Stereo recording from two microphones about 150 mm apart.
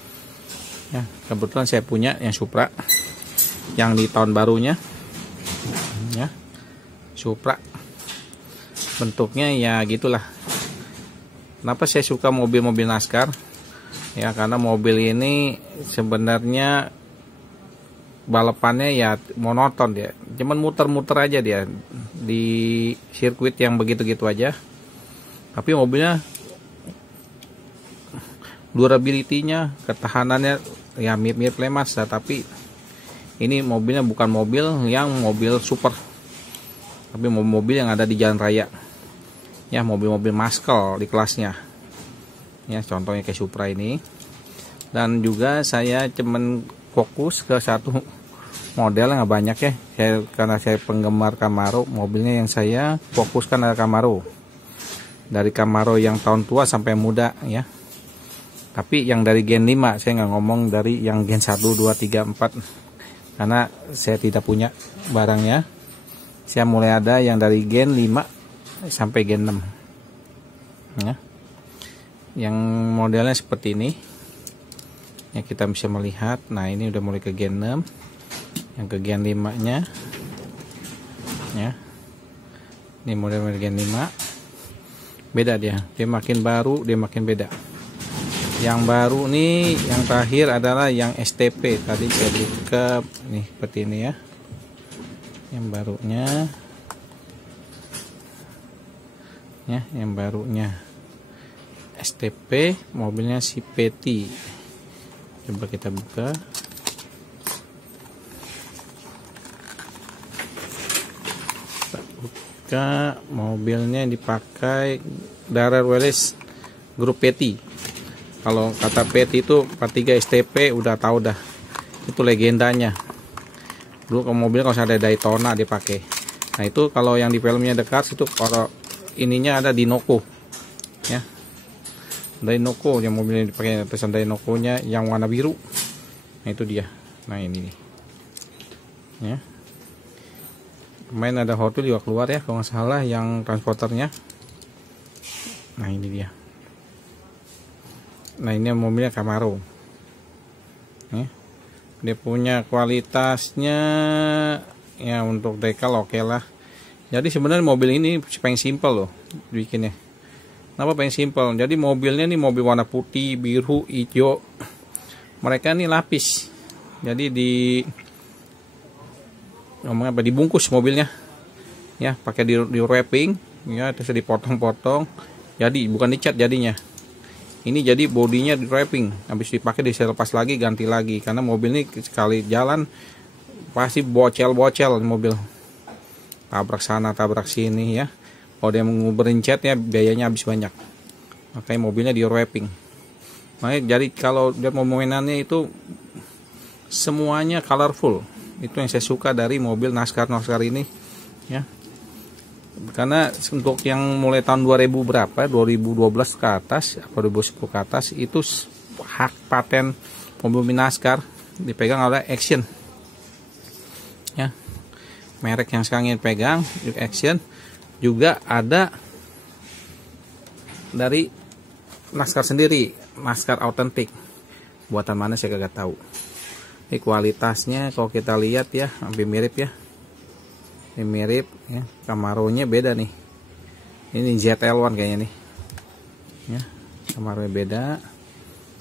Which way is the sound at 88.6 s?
5° left (ahead or behind).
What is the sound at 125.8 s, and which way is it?
Typewriter, 5° right (ahead or behind).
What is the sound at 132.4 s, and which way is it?
Speech, 5° left (ahead or behind).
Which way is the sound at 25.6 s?
5° left (ahead or behind).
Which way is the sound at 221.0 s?
10° left (ahead or behind).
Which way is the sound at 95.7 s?
Centre (ahead or behind).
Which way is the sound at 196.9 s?
Centre (ahead or behind).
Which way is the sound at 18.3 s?
10° left (ahead or behind).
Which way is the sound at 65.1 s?
40° left (ahead or behind).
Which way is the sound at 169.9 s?
Centre (ahead or behind).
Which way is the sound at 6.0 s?
5° left (ahead or behind).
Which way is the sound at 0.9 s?
Centre (ahead or behind).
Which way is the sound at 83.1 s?
Centre (ahead or behind).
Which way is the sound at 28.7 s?
5° left (ahead or behind).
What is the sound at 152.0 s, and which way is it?
Speech, 5° left (ahead or behind).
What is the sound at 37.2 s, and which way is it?
A man's voice, 5° left (ahead or behind).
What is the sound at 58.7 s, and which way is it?
A man's voice, 10° left (ahead or behind).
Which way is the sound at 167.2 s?
Centre (ahead or behind).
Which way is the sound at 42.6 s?
5° left (ahead or behind).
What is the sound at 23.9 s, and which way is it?
Speech, 10° left (ahead or behind).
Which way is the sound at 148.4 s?
5° left (ahead or behind).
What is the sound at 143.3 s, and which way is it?
Speech, 5° right (ahead or behind).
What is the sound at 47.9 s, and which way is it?
Speech, 10° left (ahead or behind).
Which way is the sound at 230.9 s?
20° left (ahead or behind).